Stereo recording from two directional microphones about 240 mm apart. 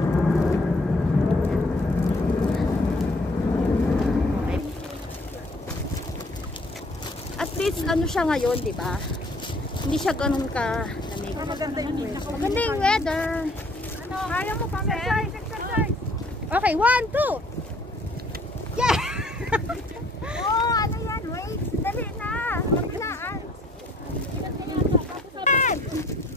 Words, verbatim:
At least ano siya ngayon, di ba? Hindi siya ganun ka lamig. Maganda yung weather. Ano? Kaya mo pang exercise, exercise. Okay, one, two. Yeah! Oh, ano yan? Wait, dali na. Maglaan.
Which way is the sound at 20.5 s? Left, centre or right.
Centre.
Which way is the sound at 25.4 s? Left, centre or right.
Left.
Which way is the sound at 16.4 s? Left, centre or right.
Centre.